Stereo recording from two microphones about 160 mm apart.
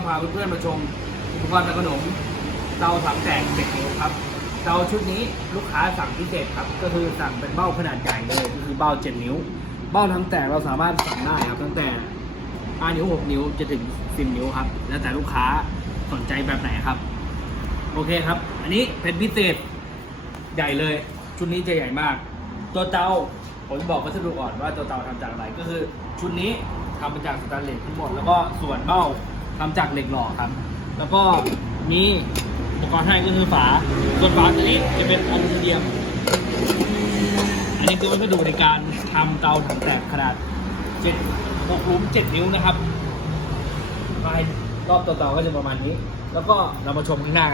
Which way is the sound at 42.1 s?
40° left (ahead or behind).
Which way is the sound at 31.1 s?
30° left (ahead or behind).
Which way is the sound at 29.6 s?
15° left (ahead or behind).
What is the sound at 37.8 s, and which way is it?
Speech, 40° left (ahead or behind).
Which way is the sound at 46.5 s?
25° left (ahead or behind).